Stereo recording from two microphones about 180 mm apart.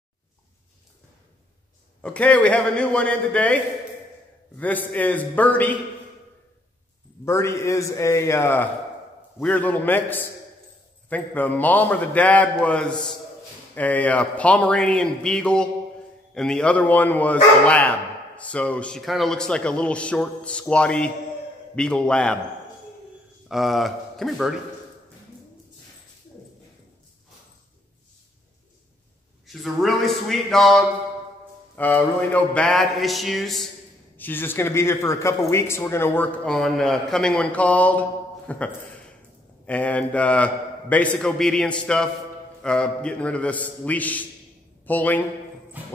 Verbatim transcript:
Okay, we have a new one in today. This is Birdie. Birdie is a uh, weird little mix. I think the mom or the dad was a uh, Pomeranian Beagle, and the other one was a Lab. So she kind of looks like a little short, squatty Beagle Lab. Uh, come here, Birdie. She's a really sweet dog. Uh, really no bad issues. She's just going to be here for a couple weeks. We're going to work on uh, coming when called and uh, basic obedience stuff, uh, getting rid of this leash pulling.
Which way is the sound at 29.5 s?
Centre (ahead or behind).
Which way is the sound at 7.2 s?
15° left (ahead or behind).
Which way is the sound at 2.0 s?
5° left (ahead or behind).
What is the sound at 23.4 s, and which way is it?
A man's voice, centre (ahead or behind).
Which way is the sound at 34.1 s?
10° left (ahead or behind).